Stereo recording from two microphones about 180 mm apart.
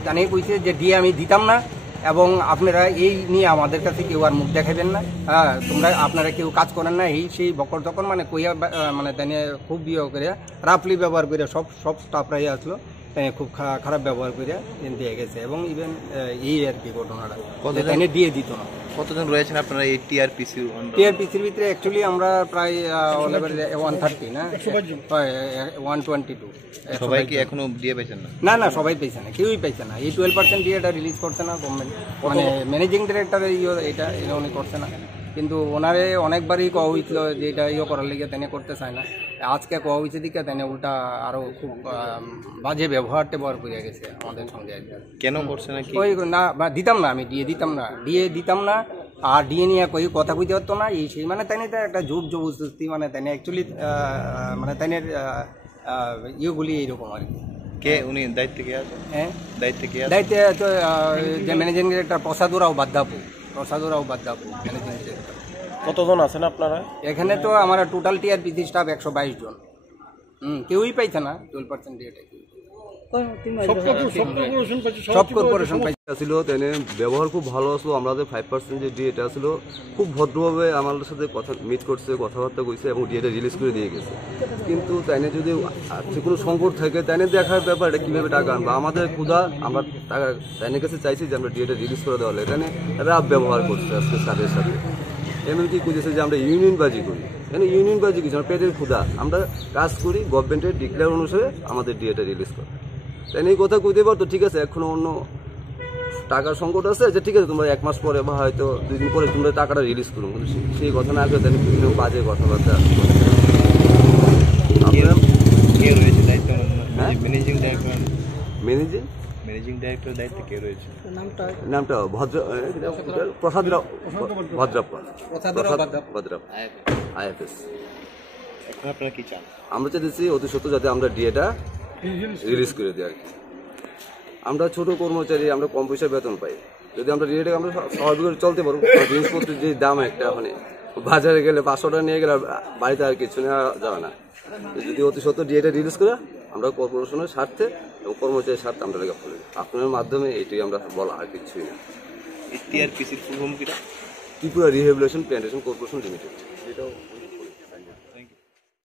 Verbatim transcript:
জানিয়ে কইছে যে ডিএ আমি দিতাম না এবং আপনারা এই নিয়ে আমাদের কাছে কেউ আর মুখ দেখাবেন না, হ্যাঁ তোমরা আপনারা কেউ কাজ করেন না, এই সেই বকর তখন মানে কইয়া মানে তাই খুব বিয়ে করে রাফলি ব্যবহার করে সব সব স্টাফরাই আসলো, তাই খুব খারাপ ব্যবহার করে দিয়ে গেছে এবং ইভেন এই আর কি ঘটনাটা তাই দিয়ে দিত না। কতজন রয়েছেন আপনারা এই টিআরপিসির টিআরপিসির ভিতরে? অ্যাকচুয়ালি আমরা প্রায় ওয়ান থার্টি না ওয়ান টোয়েন্টি টু। সবাই কি এখনো ডিএ পাইছেন না? না না সবাই পাইছে না, কেউই পাইছে না। এই টুয়েলভ পার্সেন্ট ডিএটা রিলিজ করছে না গভর্নমেন্ট, মানে ম্যানেজিং ডিরেক্টর এটা এটা উনি করছে না, কিন্তু ওনারে অনেকবারই কওয়া হয়েছিল যে এটা ইয়ে করার লেগে তেনে করতে চায় না। আজকে কওয়া হয়েছে দিকে তেনে উল্টা আরও খুব বাজে ব্যবহার টেবহার করে গেছে আমাদের সঙ্গে। কেন করছে না? ওই না দিতাম না, আমি ডিএ দিতাম না, ডিএ দিতাম না আর ডিএ নিয়ে কই কথা কইতে পারতো না এই সেই, মানে তাই একটা জোর জবরদস্তি, মানে তাই অ্যাকচুয়ালি মানে তাইনের ইয়েগুলি এইরকম আর কি। কে উনি দায়িত্বে কে আছে? হ্যাঁ দায়িত্বে কে? দায়িত্বে তো যে ম্যানেজিং ডিরেক্টর প্রসাদরাও বাদ্দাপু, প্রসাদরাও বাদ্দাপু ম্যানেজিং ডিরেক্টর। কতজন আছেন আপনারা এখানে? তো আমার টোটাল টিআরপিসি স্টাফ একশো বাইশ জন। হুম কেউই পাইছে না টুয়েলভ পার্সেন্ট ডিএটা, সব কর্পোরেশন ছিল। তেনে ব্যবহার খুব ভালো আসলো, আমাদের ফাইভ পার্সেন্ট যে ডিএটা ছিল খুব ভদ্রভাবে আমাদের সাথে কথা মিট করছে, কথাবার্তা কইছে এবং ডিএটা রিলিজ করে দিয়ে গেছে। কিন্তু তাইনে যদি যে কোনো সংকট থাকে তাইনে দেখার ব্যাপার এটা কীভাবে টাকা আনবো, আমাদের ক্ষুধা আমরা টাকা তাইনের কাছে চাইছি যে আমরা ডিএটা রিলিজ করে দেওয়া হলে এখানে রাফ ব্যবহার করছে আজকে স্টাফের সাথে। এমনকি বুঝেছে যে আমরা ইউনিয়নবাজি করি, মানে ইউনিয়নবাজি কিছু আমরা পেটের ক্ষুধা, আমরা কাজ করি গভর্নমেন্টের ডিক্লেয়ার অনুসারে আমাদের ডিএটা রিলিজ করে। তাই এই কথা কইতে পারতো ঠিক আছে এখনো অন্য টাকার সংকট আছে যে ঠিক আছে তোমরা এক মাস পরে বা হয়তো দুই দিন পরে তোমরা টাকাটা রিলিজ করুন, কিন্তু সেই কথা না করে তাই বিভিন্ন বাজে কথাবার্তা। Managing director managing managing director দায়িত্বে কে রয়েছে? নামটা নামটা ভদ্র প্রসাদরাও ভদ্রাপ্পা ভদ্রাপ্পা আইএফএস। আপনারা কি চান? আমরা চাইছি অতি সত্য যাতে আমরা ডিএটা রিলিজ করে দিই আর কি। আমরা ছোট কর্মচারী, আমরা কম পয়সা বেতন পাই, যদি আমরা ডিএটা আমরা স্বাভাবিক চলতে পারবো। জিনিসপত্রের যে দাম একটা ওখানে বাজারে গেলে পাঁচশো টাকা নিয়ে গেলে বাড়িতে আর কিছু নেওয়া যাবে না। যদি অতি সত্য ডিএটা রিলিজ করে আমরা কর্পোরেশনের স্বার্থে এবং কর্মচারীর স্বার্থে আমরা লেখা ফেলি, আপনার মাধ্যমে এইটাই আমরা বলা আর কিছুই না। টিআরপিসির ফুল ফর্ম কিটা? Tripura rehabilitation plantation corporation limited. এটাও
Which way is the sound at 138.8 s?
60° left (ahead or behind).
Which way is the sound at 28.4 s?
10° right (ahead or behind).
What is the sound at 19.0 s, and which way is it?
Speech, 20° right (ahead or behind).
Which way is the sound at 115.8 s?
45° right (ahead or behind).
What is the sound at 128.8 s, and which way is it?
Speech, 45° right (ahead or behind).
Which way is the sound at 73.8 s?
65° right (ahead or behind).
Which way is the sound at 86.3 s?
10° right (ahead or behind).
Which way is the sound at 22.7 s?
5° right (ahead or behind).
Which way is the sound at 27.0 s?
25° right (ahead or behind).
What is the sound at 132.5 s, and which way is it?
A man's voice, 10° right (ahead or behind).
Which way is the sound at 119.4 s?
50° right (ahead or behind).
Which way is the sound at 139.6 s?
10° right (ahead or behind).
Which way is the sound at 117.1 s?
45° right (ahead or behind).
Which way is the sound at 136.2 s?
10° right (ahead or behind).